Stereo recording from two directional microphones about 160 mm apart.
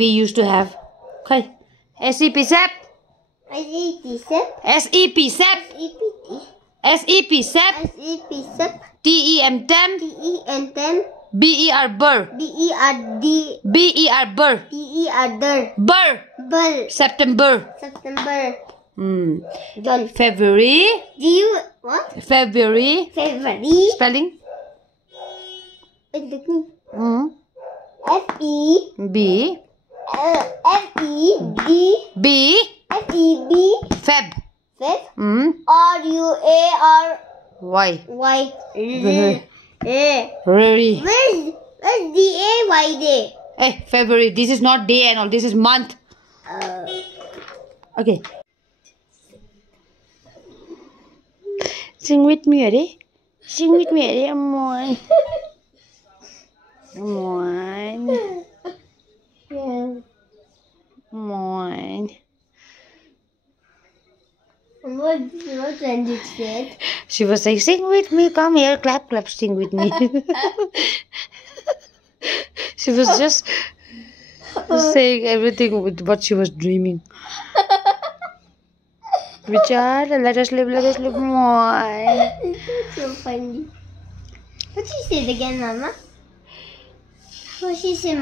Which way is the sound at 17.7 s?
5° right (ahead or behind).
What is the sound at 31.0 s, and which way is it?
Speech, 10° right (ahead or behind).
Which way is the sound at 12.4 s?
15° right (ahead or behind).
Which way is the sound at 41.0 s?
20° right (ahead or behind).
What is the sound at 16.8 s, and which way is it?
A child's voice, 35° right (ahead or behind).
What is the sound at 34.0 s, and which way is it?
A woman's voice, 30° right (ahead or behind).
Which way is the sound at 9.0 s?
30° right (ahead or behind).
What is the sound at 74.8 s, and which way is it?
Speech, 20° right (ahead or behind).